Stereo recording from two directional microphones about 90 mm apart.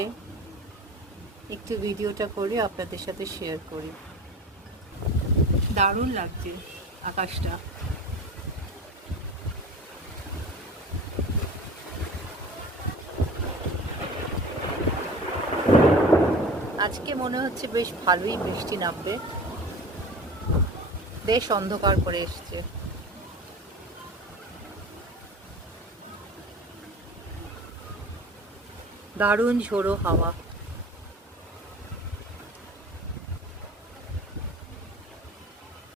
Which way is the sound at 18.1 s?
45° right (ahead or behind).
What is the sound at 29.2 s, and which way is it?
Speech, 20° right (ahead or behind).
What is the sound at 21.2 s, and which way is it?
Speech, 50° right (ahead or behind).